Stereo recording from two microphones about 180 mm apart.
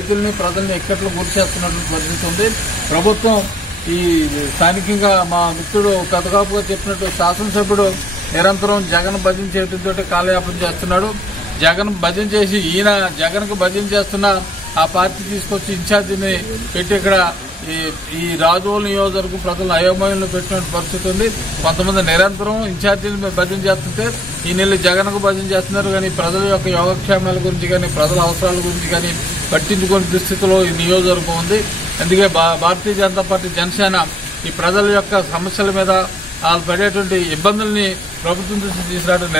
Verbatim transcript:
రైతుల్ని ప్రజల్ని ఎక్కట్లో గురి చేస్తున్నటువంటి పరిస్థితి ఉంది. ప్రభుత్వం ఈ స్థానికంగా మా మిత్రుడు పెదగాపుగా చెప్పినట్టు శాసనసభ్యుడు నిరంతరం జగన్ భజన చేయడంతో కాలయాపన చేస్తున్నాడు. జగన్ భజన చేసి ఈయన జగన్ కు భజన చేస్తున్న ఆ పార్టీ తీసుకొచ్చి ఇన్ఛార్జిని పెట్టి ఇక్కడ ఈ రాజోలు నియోజకవర్గం ప్రజలను అయోమయంలో పెట్టిన పరిస్థితి ఉంది. కొంతమంది నిరంతరం ఇన్ఛార్జీని భజన చేస్తుంటే ఈ నెల జగన్ కు భజన చేస్తున్నారు. కానీ ప్రజల యొక్క యోగక్షేమాల గురించి కానీ ప్రజల అవసరాల గురించి కానీ పట్టించుకునే దుస్థితిలో ఈ నియోజకవర్గం ఉంది. అందుకే భారతీయ జనతా పార్టీ జనసేన ఈ ప్రజల యొక్క సమస్యల మీద వాళ్ళు పడేటువంటి ఇబ్బందుల్ని ప్రభుత్వం దృష్టి తీసుకురావడం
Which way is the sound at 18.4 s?
5° right (ahead or behind).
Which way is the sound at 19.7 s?
5° right (ahead or behind).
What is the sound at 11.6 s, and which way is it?
A man's voice, centre (ahead or behind).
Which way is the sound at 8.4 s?
20° left (ahead or behind).